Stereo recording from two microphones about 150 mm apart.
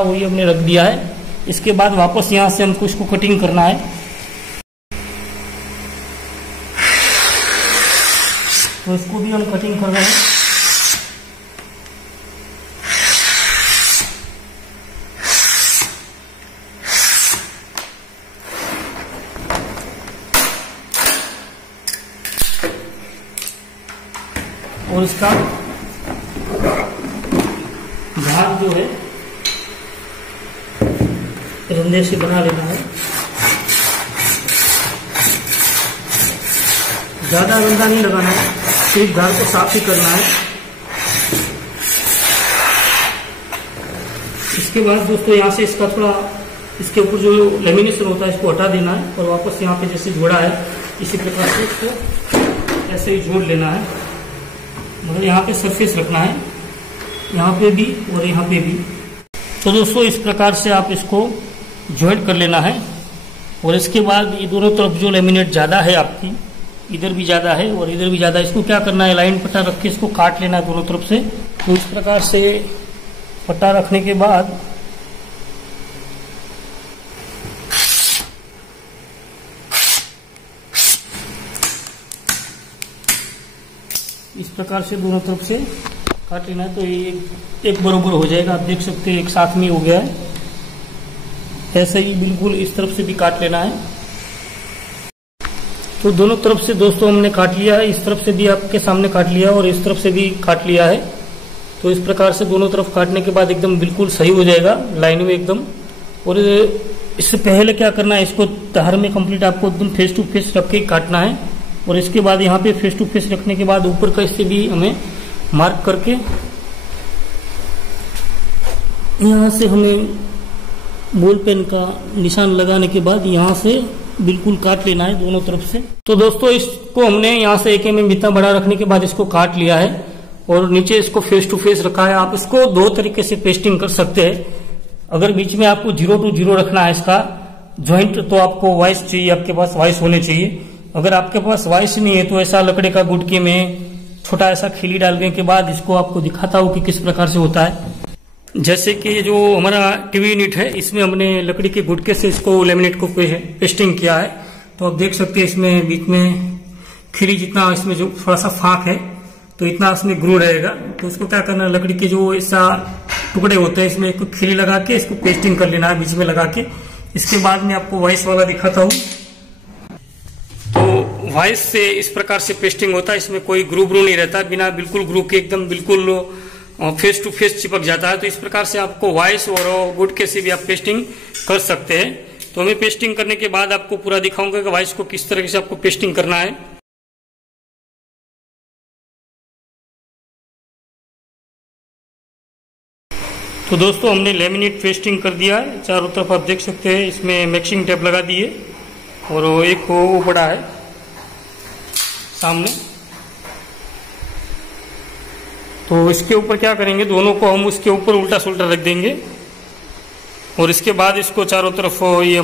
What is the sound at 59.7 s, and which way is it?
A man's voice, 10° right (ahead or behind).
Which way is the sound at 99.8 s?
Centre (ahead or behind).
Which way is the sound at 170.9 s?
5° right (ahead or behind).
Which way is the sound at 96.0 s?
10° right (ahead or behind).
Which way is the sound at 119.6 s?
25° right (ahead or behind).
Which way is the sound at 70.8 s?
10° right (ahead or behind).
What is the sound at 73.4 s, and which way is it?
A man's voice, 15° right (ahead or behind).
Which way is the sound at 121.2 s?
40° right (ahead or behind).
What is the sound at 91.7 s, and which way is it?
A man's voice, 20° right (ahead or behind).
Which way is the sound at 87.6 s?
10° right (ahead or behind).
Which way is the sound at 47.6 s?
35° right (ahead or behind).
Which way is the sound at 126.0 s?
5° right (ahead or behind).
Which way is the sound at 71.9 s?
30° right (ahead or behind).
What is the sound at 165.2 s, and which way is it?
A man's voice, 15° right (ahead or behind).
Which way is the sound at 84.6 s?
20° left (ahead or behind).